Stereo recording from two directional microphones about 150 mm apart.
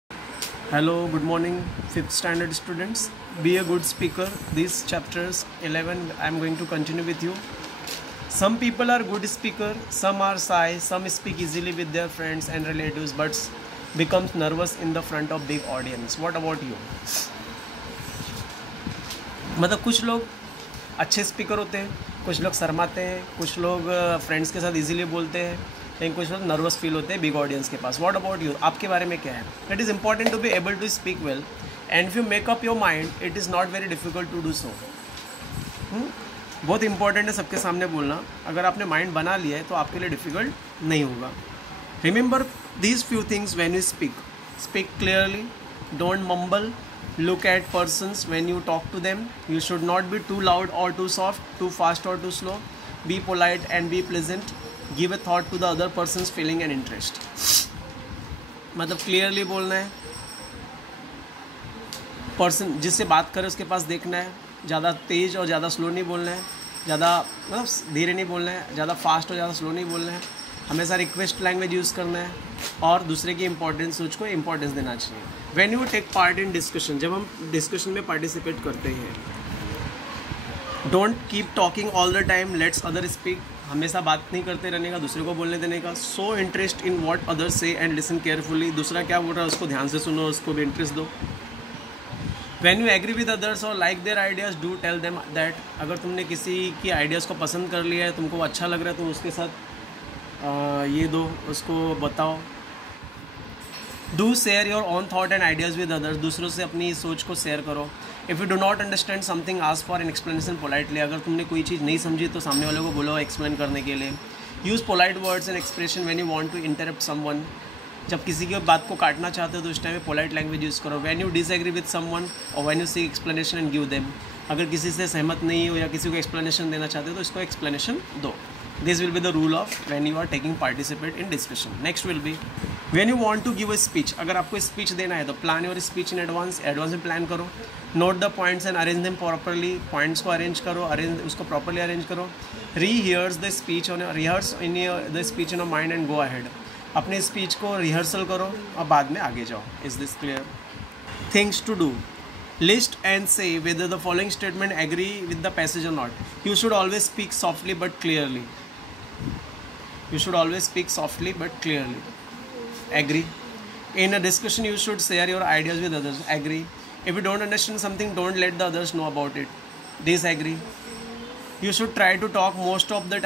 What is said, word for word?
Hello, good morning, fifth standard students. Be a good speaker. These chapters eleven I am going to continue with you. Some people are good speaker, some are shy, some speak easily with their friends and relatives but becomes nervous in the front of big audience. What about you? मतलब कुछ लोग अच्छे speaker होते हैं, कुछ लोग शर्माते हैं, कुछ लोग फ्रेंड्स के साथ इजीली बोलते हैं, लेकिन कुछ लोग नर्वस फील होते हैं बिग ऑडियंस के पास. What about you? आपके बारे में क्या है? It is important to be able to speak well and if you make up your mind it is not very difficult to do so. बहुत important है सबके सामने बोलना. अगर आपने माइंड बना लिया है तो आपके लिए डिफिकल्ट नहीं होगा. Remember these few things when you speak. Speak clearly, don't mumble. Look at persons when you talk to them. You should not be too loud or too soft, too fast or too slow. Be polite and be pleasant. Give a thought to the other person's feeling and interest. मतलब clearly बोलना है. Person जिससे बात करे उसके पास देखना है. ज़्यादा तेज़ और ज़्यादा स्लो नहीं बोलना है. ज़्यादा मतलब धीरे नहीं बोलना है. ज़्यादा फास्ट और ज़्यादा स्लो नहीं बोलना है. हमेशा रिक्वेस्ट लैंग्वेज यूज़ करना है और दूसरे की इंपॉर्टेंस सोच को इंपॉर्टेंस देना चाहिए. When you take part in discussion, जब हम डिस्कशन में पार्टिसिपेट करते हैं, don't keep talking all the time, let's other speak. हमेशा बात नहीं करते रहने का, दूसरे को बोलने देने का. So interest in what others से एंड लिसन केयरफुली. दूसरा क्या बोल रहा है उसको ध्यान से सुनो, उसको भी इंटरेस्ट दो. When you agree with others और like there ideas, do tell them that. अगर तुमने किसी की आइडियाज़ को पसंद कर लिया है, तुमको अच्छा लग रहा है, तो उसके साथ Uh, ये दो, उसको बताओ. Do share your own thought and ideas with others. दूसरों से अपनी सोच को शेयर करो. If you do not understand something, ask for an explanation politely. अगर तुमने कोई चीज़ नहीं समझी तो सामने वाले को बोलो एक्सप्लेन करने के लिए. Use polite words and expression when you want to interrupt someone. जब किसी की बात को काटना चाहते हो तो उस टाइम में पोलाइट लैंग्वेज यूज़ करो. When you disagree with someone और when you seek explanation and give them. अगर किसी से सहमत नहीं हो या किसी को एक्सप्लेनेशन देना चाहते हो तो इसको एक्सप्लेनेशन दो. This will be the rule of when you are taking participate in discussion. Next will be when you want to give a speech. अगर आपको स्पीच देना है तो plan your speech in advance. Advance में plan करो. Note the points and arrange them properly. Points को arrange करो, arrange उसको properly अरेंज करो. Rehearse the speech on rehearse in your the speech in your mind and go ahead. अपने speech को rehearsal करो और बाद में आगे जाओ. Is this clear? Things to do. List and say whether the following statement agree with the passage or not. You should always speak softly but clearly. You should always speak softly but clearly. Agree. In a discussion, you should share your ideas with others. Agree. If you don't understand something, don't let the others know about it. Disagree. You should try to talk most of the time.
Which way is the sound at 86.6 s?
Centre (ahead or behind).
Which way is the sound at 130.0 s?
Centre (ahead or behind).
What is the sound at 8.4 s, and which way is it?
Speech, 5° left (ahead or behind).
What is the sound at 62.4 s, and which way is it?
Speech, 5° left (ahead or behind).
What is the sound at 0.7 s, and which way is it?
Speech, 5° left (ahead or behind).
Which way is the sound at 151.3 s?
5° left (ahead or behind).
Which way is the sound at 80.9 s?
5° left (ahead or behind).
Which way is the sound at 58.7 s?
Centre (ahead or behind).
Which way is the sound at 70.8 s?
5° left (ahead or behind).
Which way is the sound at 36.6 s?
5° left (ahead or behind).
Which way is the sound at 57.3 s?
Centre (ahead or behind).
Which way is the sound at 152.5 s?
5° left (ahead or behind).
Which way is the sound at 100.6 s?
10° right (ahead or behind).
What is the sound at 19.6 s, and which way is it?
Speech, 5° left (ahead or behind).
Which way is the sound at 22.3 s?
5° left (ahead or behind).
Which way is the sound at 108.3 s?
Centre (ahead or behind).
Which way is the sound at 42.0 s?
5° left (ahead or behind).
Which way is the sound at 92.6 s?
5° left (ahead or behind).